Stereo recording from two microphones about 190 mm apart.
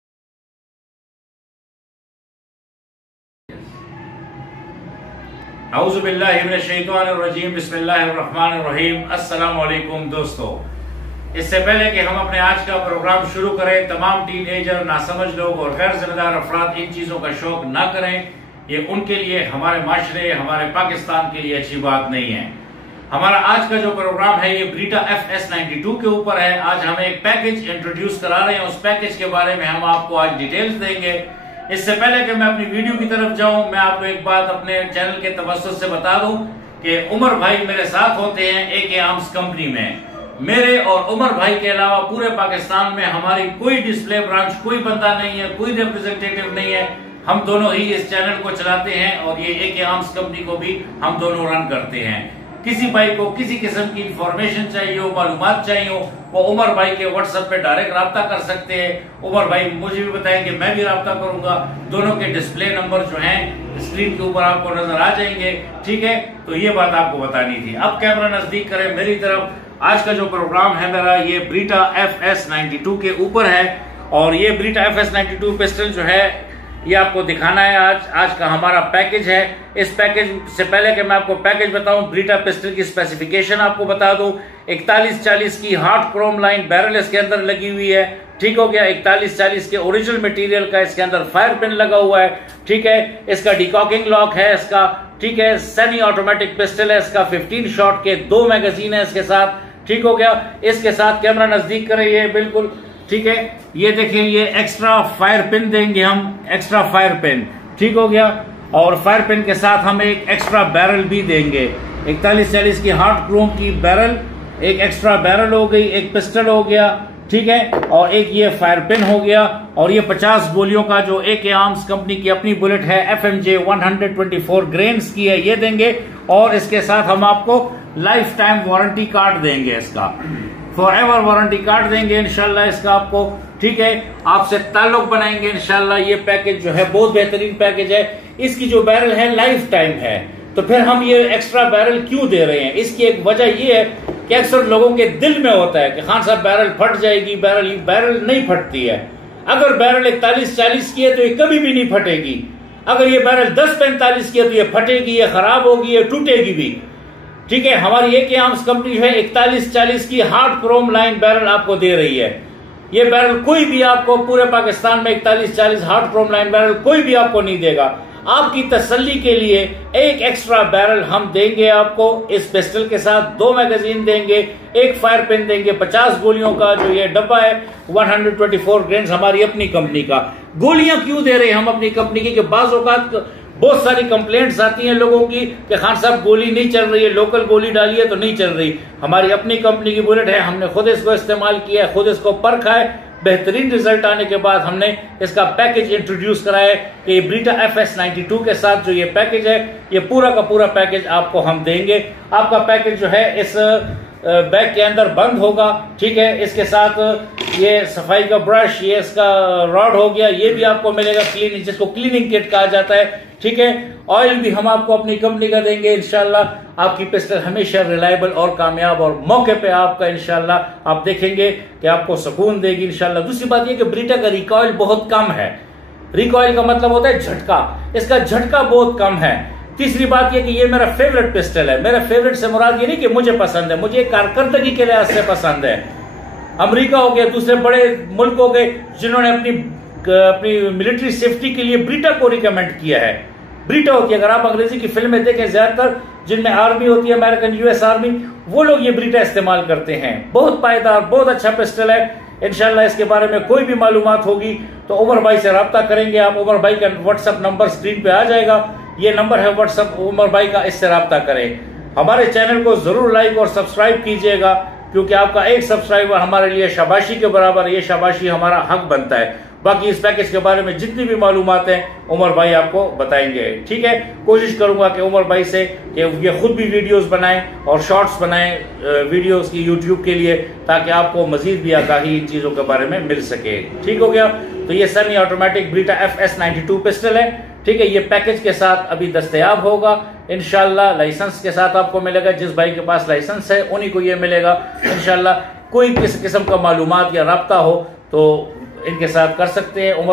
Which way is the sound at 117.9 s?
10° right (ahead or behind).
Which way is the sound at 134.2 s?
5° right (ahead or behind).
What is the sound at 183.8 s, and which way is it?
A man's voice, 5° right (ahead or behind).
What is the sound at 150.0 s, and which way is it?
Speech, centre (ahead or behind).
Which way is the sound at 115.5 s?
10° right (ahead or behind).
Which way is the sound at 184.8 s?
10° right (ahead or behind).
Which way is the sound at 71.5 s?
5° right (ahead or behind).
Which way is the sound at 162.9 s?
5° right (ahead or behind).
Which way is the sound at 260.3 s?
Centre (ahead or behind).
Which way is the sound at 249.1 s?
5° left (ahead or behind).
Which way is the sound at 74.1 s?
10° right (ahead or behind).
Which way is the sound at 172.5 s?
5° right (ahead or behind).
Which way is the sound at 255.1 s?
Centre (ahead or behind).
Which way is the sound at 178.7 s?
Centre (ahead or behind).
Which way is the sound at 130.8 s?
15° left (ahead or behind).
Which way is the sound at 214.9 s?
15° right (ahead or behind).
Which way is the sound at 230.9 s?
Centre (ahead or behind).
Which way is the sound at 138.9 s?
Centre (ahead or behind).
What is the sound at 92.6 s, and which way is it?
Speech, centre (ahead or behind).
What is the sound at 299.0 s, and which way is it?
A man's voice, centre (ahead or behind).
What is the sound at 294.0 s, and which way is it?
A man's voice, centre (ahead or behind).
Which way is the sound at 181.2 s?
Centre (ahead or behind).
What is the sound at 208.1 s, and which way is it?
A man's voice, centre (ahead or behind).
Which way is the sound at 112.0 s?
10° right (ahead or behind).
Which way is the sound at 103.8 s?
Centre (ahead or behind).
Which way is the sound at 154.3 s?
Centre (ahead or behind).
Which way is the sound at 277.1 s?
Centre (ahead or behind).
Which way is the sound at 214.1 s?
5° right (ahead or behind).